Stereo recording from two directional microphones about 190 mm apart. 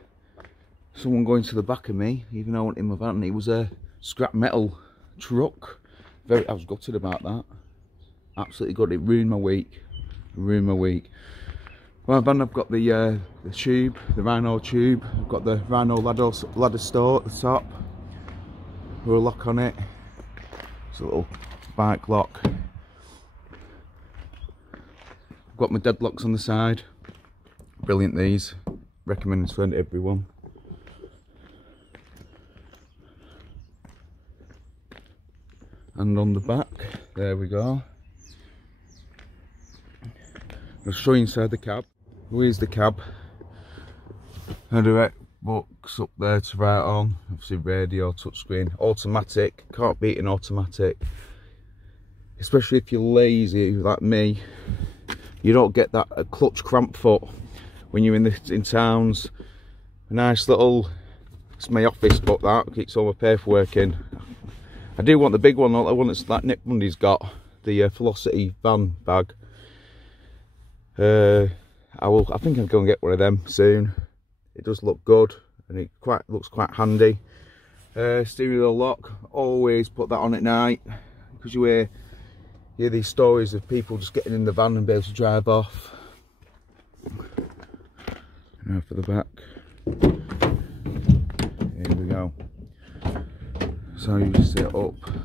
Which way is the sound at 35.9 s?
10° right (ahead or behind).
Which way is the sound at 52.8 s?
35° left (ahead or behind).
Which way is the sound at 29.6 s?
30° right (ahead or behind).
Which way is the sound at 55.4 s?
15° left (ahead or behind).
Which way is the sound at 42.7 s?
10° left (ahead or behind).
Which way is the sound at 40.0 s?
Centre (ahead or behind).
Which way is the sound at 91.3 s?
50° left (ahead or behind).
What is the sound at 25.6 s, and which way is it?
Speech, 5° left (ahead or behind).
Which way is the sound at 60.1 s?
5° right (ahead or behind).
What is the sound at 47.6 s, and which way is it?
Speech, 5° left (ahead or behind).